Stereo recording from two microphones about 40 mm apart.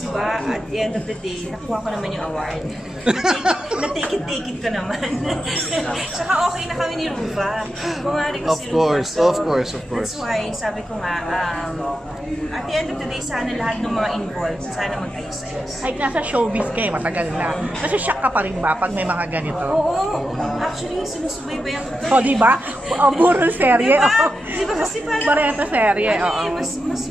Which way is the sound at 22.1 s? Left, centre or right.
Right.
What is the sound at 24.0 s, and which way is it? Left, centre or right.
Speech, centre.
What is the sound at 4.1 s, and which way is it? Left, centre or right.
Speech, centre.